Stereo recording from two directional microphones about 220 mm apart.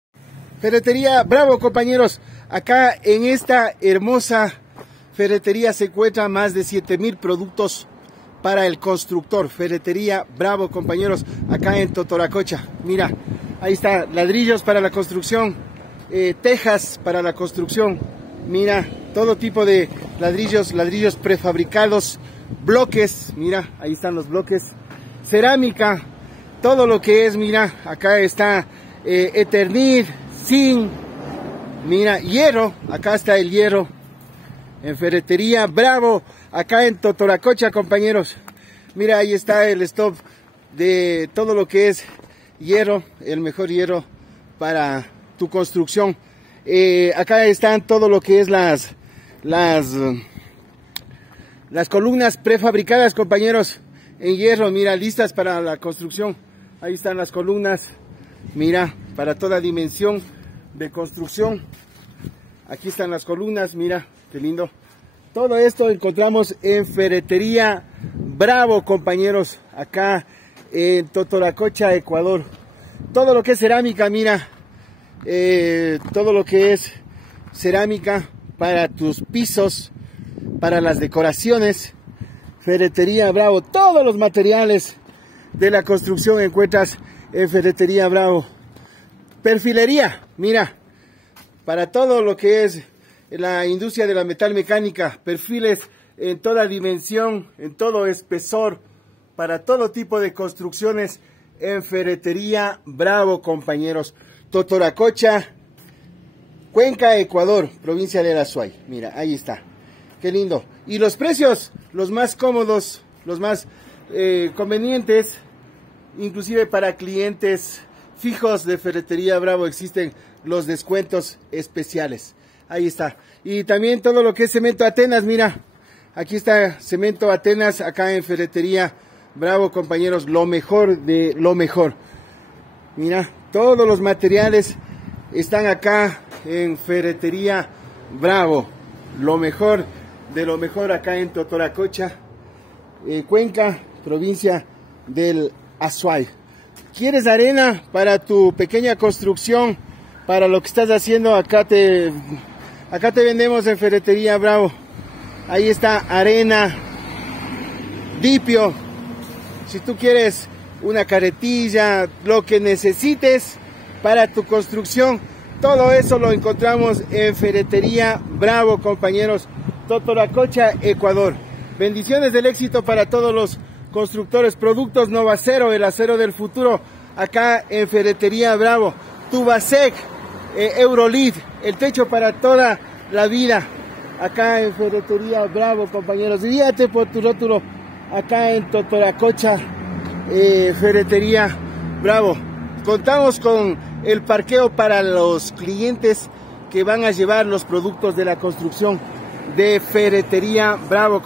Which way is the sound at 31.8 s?
Centre (ahead or behind).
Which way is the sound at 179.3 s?
Centre (ahead or behind).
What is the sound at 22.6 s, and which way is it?
Speech, centre (ahead or behind).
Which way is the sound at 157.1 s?
35° left (ahead or behind).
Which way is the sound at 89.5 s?
10° right (ahead or behind).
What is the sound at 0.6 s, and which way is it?
Speech, centre (ahead or behind).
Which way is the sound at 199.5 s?
Centre (ahead or behind).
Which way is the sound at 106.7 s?
Centre (ahead or behind).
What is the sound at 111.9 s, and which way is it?
A man's voice, centre (ahead or behind).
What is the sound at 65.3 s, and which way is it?
Speech, 15° right (ahead or behind).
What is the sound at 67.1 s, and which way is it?
Speech, 10° right (ahead or behind).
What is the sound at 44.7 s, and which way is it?
Speech, centre (ahead or behind).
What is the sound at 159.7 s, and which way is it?
Speech, centre (ahead or behind).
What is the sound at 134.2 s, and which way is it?
A man's voice, centre (ahead or behind).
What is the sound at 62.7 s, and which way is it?
Speech, 10° left (ahead or behind).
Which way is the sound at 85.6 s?
10° right (ahead or behind).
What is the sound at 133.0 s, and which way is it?
A man's voice, 10° right (ahead or behind).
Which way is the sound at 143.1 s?
20° right (ahead or behind).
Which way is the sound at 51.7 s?
10° right (ahead or behind).